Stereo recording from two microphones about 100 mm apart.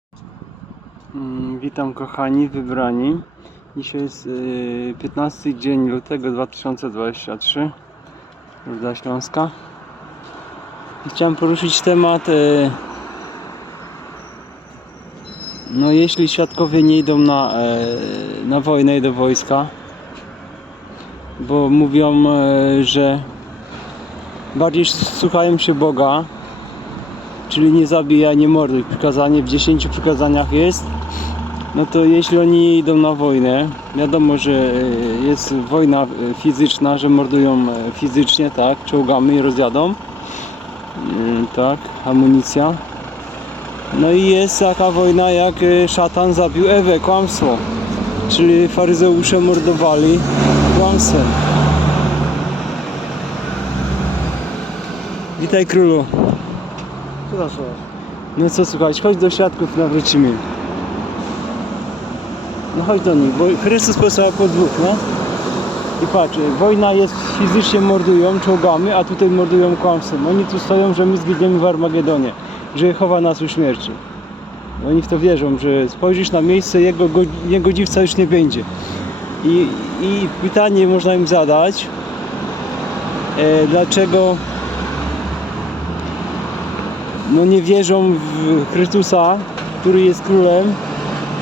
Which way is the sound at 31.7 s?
90° left.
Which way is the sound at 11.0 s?
60° left (ahead or behind).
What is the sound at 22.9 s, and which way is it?
Speech, 90° left.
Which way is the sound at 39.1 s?
70° left (ahead or behind).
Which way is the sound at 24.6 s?
75° left (ahead or behind).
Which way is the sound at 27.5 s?
75° left (ahead or behind).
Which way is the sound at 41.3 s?
65° left (ahead or behind).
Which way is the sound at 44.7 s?
90° left.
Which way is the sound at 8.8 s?
35° left (ahead or behind).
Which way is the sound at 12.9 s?
30° left (ahead or behind).